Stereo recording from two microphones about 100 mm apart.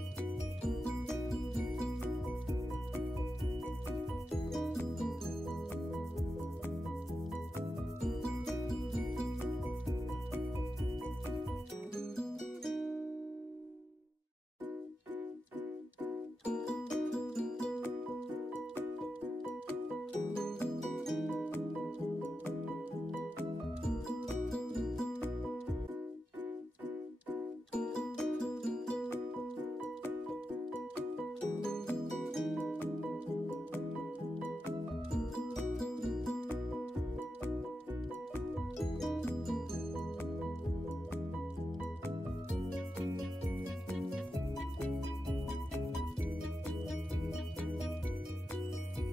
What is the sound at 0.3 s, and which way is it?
Music, centre (ahead or behind).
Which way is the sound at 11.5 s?
Centre (ahead or behind).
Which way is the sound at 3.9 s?
Centre (ahead or behind).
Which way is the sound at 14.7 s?
20° right (ahead or behind).